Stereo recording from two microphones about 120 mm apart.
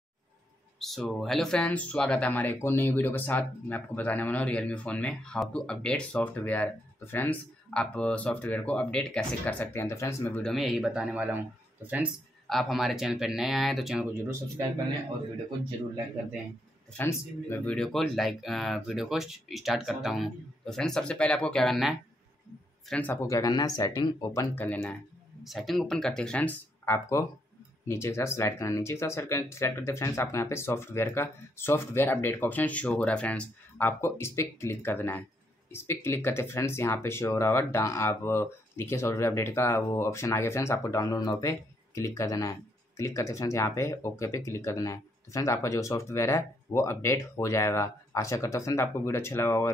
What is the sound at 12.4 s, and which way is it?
Speech, centre (ahead or behind).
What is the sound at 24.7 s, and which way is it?
A man's voice, 10° left (ahead or behind).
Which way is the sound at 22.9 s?
15° left (ahead or behind).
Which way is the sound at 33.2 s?
10° left (ahead or behind).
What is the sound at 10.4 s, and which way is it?
Speech, centre (ahead or behind).